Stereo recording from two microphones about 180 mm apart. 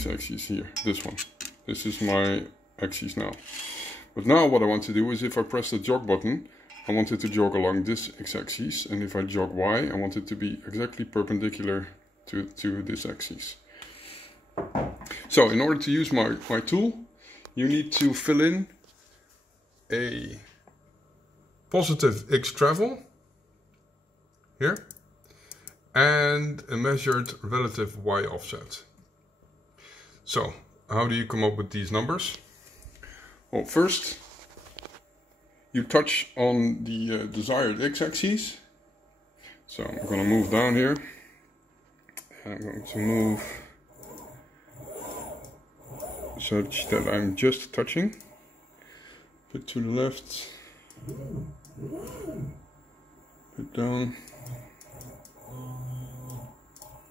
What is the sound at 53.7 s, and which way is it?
Speech, 30° left (ahead or behind).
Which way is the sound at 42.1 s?
15° left (ahead or behind).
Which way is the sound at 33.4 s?
Centre (ahead or behind).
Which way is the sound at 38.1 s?
30° left (ahead or behind).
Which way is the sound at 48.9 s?
30° left (ahead or behind).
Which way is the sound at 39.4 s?
10° left (ahead or behind).